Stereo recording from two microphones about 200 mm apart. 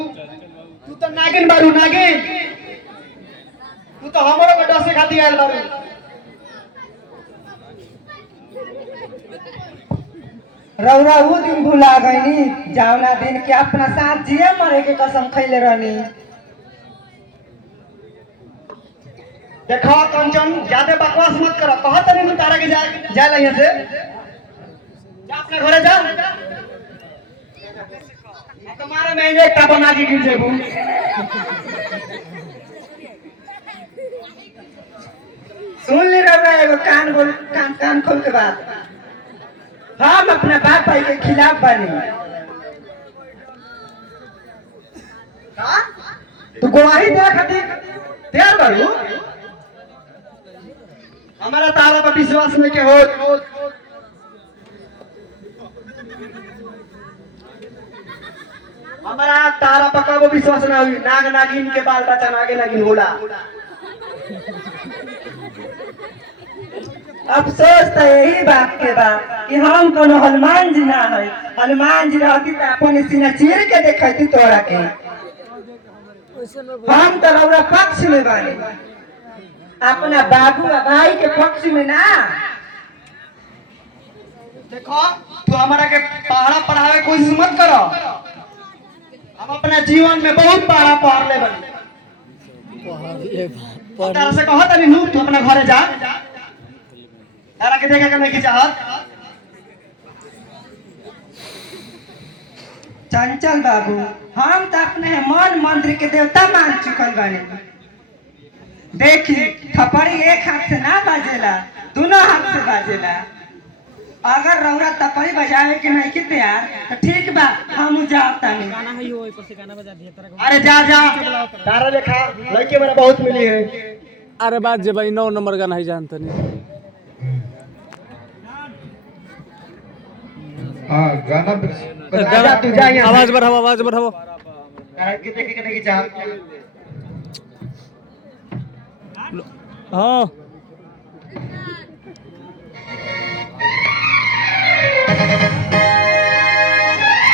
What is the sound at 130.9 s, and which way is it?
A man's voice, 50° left (ahead or behind).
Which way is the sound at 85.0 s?
40° left (ahead or behind).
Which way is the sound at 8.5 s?
50° right (ahead or behind).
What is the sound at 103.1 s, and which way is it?
Speech, 40° left (ahead or behind).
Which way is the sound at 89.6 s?
40° left (ahead or behind).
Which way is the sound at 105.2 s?
40° left (ahead or behind).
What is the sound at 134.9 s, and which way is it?
A man's voice, 50° left (ahead or behind).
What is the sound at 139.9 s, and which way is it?
A man's voice, 55° left (ahead or behind).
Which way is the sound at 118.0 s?
50° left (ahead or behind).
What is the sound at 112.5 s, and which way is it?
A woman's voice, 50° left (ahead or behind).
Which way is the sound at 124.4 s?
20° right (ahead or behind).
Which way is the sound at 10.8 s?
45° left (ahead or behind).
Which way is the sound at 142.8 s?
55° left (ahead or behind).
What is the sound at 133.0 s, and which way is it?
Speech, 40° left (ahead or behind).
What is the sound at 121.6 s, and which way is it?
A woman's voice, 45° left (ahead or behind).